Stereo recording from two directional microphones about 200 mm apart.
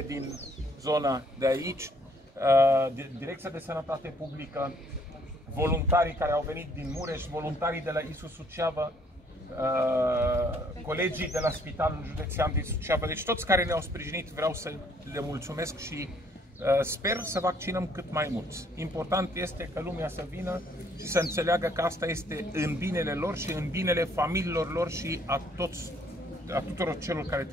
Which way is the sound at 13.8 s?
15° right (ahead or behind).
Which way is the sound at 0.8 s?
15° right (ahead or behind).